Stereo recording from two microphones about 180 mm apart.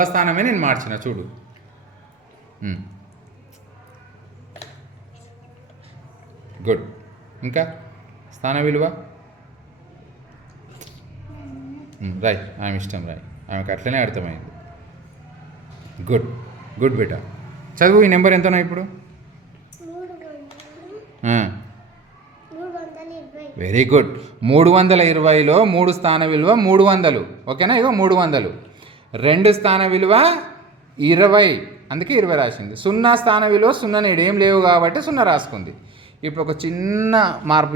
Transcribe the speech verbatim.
స్థానమే నేను మార్చిన చూడు. గుడ్. ఇంకా స్థాన విలువ రాయ్, ఆమె ఇష్టం రాయ్, ఆమెకు అట్లనే అర్థమైంది. గుడ్ గుడ్ బేటా. చదువు. ఈ నెంబర్ ఎంతనా ఇప్పుడు? Very good. మూడు వందల ఇరవైలో మూడు స్థాన విలువ మూడు వందలు. ఓకేనా? ఇగో మూడు వందలు. రెండు స్థాన విలువ ఇరవై, అందుకే ఇరవై రాసింది. సున్నా స్థాన విలువ సున్నా నేడు ఏం లేవు కాబట్టి సున్నా రాసుకుంది. ఇప్పుడు ఒక చిన్న మార్పు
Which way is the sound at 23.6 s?
40° right (ahead or behind).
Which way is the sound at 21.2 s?
45° right (ahead or behind).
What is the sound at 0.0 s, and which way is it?
Speech, 45° right (ahead or behind).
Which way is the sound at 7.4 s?
40° right (ahead or behind).